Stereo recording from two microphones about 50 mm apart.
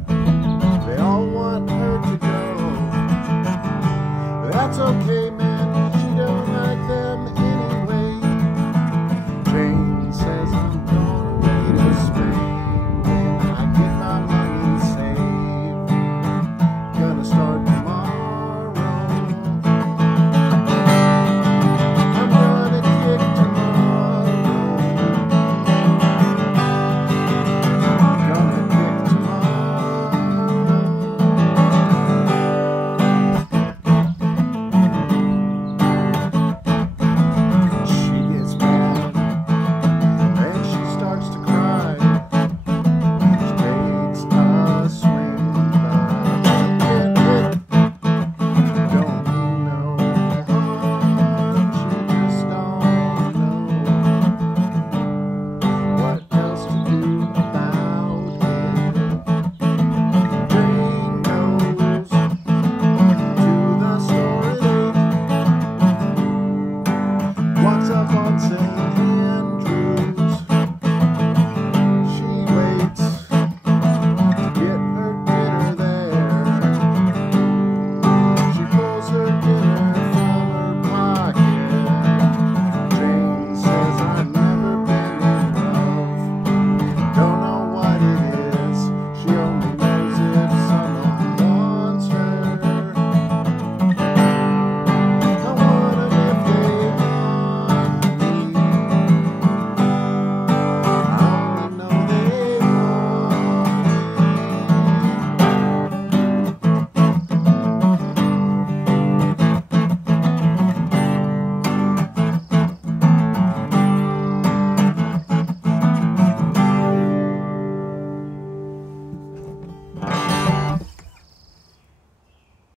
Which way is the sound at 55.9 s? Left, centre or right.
Left.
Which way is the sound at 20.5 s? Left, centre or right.
Left.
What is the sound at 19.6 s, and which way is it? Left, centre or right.
Music, left.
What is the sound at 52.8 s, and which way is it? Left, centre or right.
Music, left.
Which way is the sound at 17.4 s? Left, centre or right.
Left.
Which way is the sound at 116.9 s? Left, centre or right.
Centre.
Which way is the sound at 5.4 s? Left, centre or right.
Left.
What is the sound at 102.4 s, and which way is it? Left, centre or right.
Music, left.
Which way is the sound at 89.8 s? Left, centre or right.
Left.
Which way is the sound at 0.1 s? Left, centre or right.
Left.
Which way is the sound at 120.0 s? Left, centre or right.
Left.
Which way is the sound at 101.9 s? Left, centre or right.
Left.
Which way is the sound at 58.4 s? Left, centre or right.
Left.